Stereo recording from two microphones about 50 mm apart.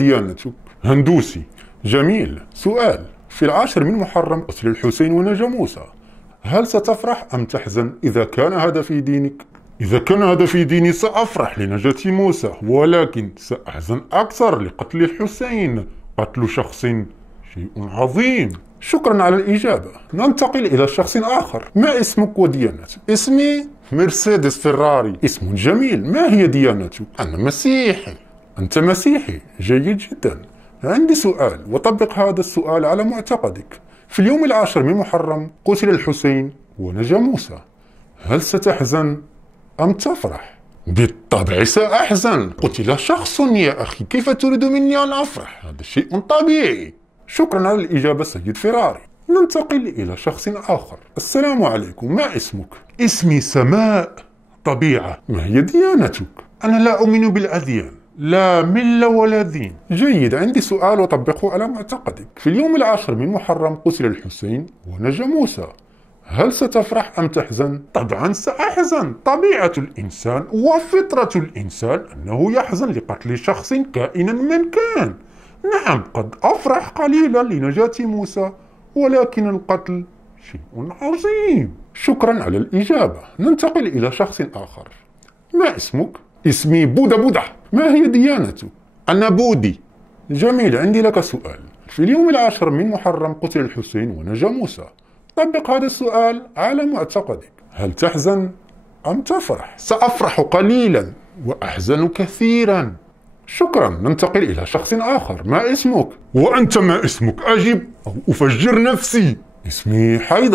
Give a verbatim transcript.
ديانتك هندوسي. جميل. سؤال: في العاشر من محرم قتل الحسين ونجا موسى، هل ستفرح أم تحزن إذا كان هذا في دينك؟ إذا كان هذا في ديني سأفرح لنجاة موسى، ولكن سأحزن أكثر لقتل الحسين. قتل شخص شيء عظيم. شكرا على الإجابة. ننتقل إلى شخص آخر. ما اسمك وديانتك؟ اسمي مرسيدس فيراري. اسم جميل. ما هي ديانتك؟ أنا مسيحي. أنت مسيحي. جيد جدا. عندي سؤال، وطبق هذا السؤال على معتقدك. في اليوم العاشر من محرم قتل الحسين ونجا موسى، هل ستحزن أم تفرح؟ بالطبع سأحزن. قتل شخص يا أخي، كيف تريد مني أن أفرح؟ هذا شيء طبيعي. شكرا على الإجابة سيد فيراري. ننتقل إلى شخص آخر. السلام عليكم، ما اسمك؟ اسمي سماء طبيعة. ما هي ديانتك؟ أنا لا أؤمن بالأديان، لا ملة ولا دين. جيد. عندي سؤال وطبقه على معتقدك. في اليوم العاشر من محرم قتل الحسين ونجا موسى، هل ستفرح أم تحزن؟ طبعا سأحزن. طبيعة الإنسان وفطرة الإنسان أنه يحزن لقتل شخص كائنا من كان. نعم، قد أفرح قليلا لنجاة موسى، ولكن القتل شيء عظيم. شكرا على الإجابة. ننتقل إلى شخص آخر. ما اسمك؟ اسمي بودا بودا. ما هي ديانتك؟ أنا بودي. جميل. عندي لك سؤال. في اليوم العاشر من محرم قتل الحسين ونجا موسى، طبق هذا السؤال على معتقدك. هل تحزن أم تفرح؟ سأفرح قليلا وأحزن كثيرا. شكرا. ننتقل إلى شخص آخر. ما اسمك؟ وأنت ما اسمك؟ أجب أو أفجر نفسي. اسمي حيدر.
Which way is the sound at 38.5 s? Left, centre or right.
Left.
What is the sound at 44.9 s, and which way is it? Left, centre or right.
A man's voice, centre.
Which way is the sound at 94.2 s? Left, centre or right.
Left.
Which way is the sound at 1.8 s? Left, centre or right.
Left.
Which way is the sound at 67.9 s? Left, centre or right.
Centre.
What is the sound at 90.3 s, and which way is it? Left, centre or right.
Speech, left.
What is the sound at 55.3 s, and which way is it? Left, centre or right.
Speech, left.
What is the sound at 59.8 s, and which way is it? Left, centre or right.
Speech, left.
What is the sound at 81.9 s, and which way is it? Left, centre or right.
A woman's voice, left.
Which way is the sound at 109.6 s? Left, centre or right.
Left.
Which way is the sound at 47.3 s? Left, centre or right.
Left.